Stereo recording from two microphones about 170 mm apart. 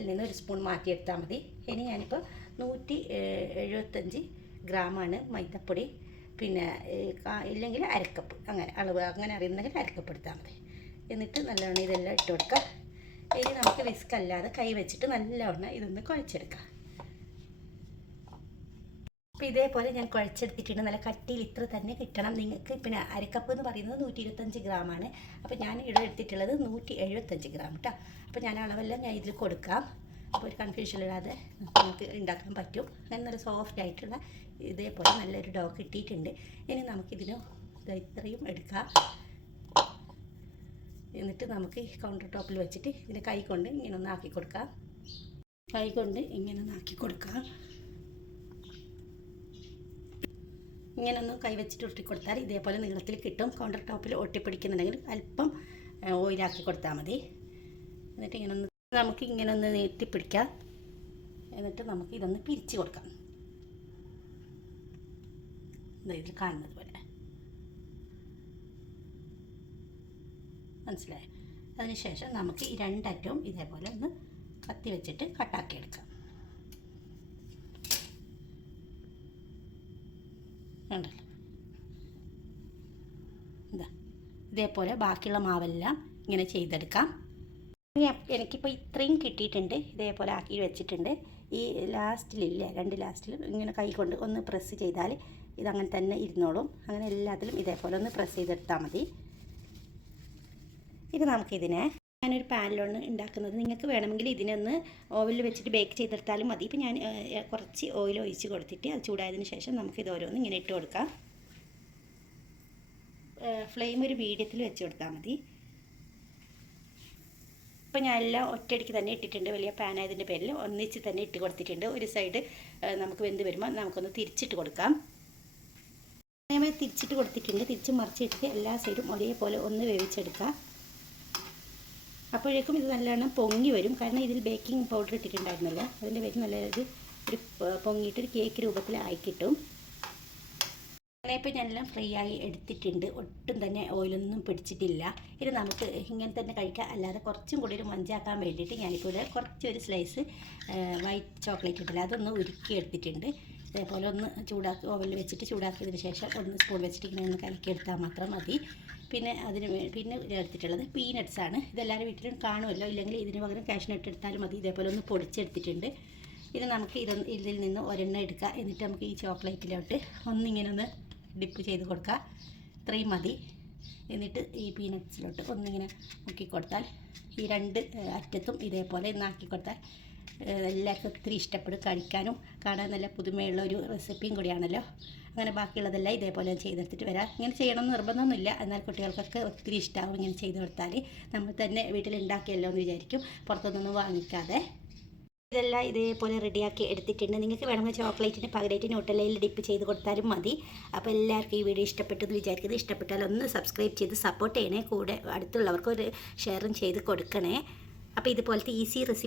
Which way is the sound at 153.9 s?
35° left (ahead or behind).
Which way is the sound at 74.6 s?
25° left (ahead or behind).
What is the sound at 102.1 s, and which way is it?
A woman's voice, 35° right (ahead or behind).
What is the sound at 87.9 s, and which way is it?
A woman's voice, 10° left (ahead or behind).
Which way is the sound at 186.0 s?
40° left (ahead or behind).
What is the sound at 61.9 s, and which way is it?
A woman's voice, 30° left (ahead or behind).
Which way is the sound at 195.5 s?
Centre (ahead or behind).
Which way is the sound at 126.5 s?
35° right (ahead or behind).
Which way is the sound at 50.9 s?
45° left (ahead or behind).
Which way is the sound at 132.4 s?
35° right (ahead or behind).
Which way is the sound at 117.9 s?
35° right (ahead or behind).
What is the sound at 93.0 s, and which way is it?
A woman's voice, 10° left (ahead or behind).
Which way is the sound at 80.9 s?
30° left (ahead or behind).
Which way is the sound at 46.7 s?
40° left (ahead or behind).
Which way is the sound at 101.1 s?
10° left (ahead or behind).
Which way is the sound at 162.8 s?
40° left (ahead or behind).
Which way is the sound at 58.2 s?
40° left (ahead or behind).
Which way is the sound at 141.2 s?
40° left (ahead or behind).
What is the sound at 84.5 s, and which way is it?
A woman's voice, 30° left (ahead or behind).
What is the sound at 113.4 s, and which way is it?
A woman's voice, 40° right (ahead or behind).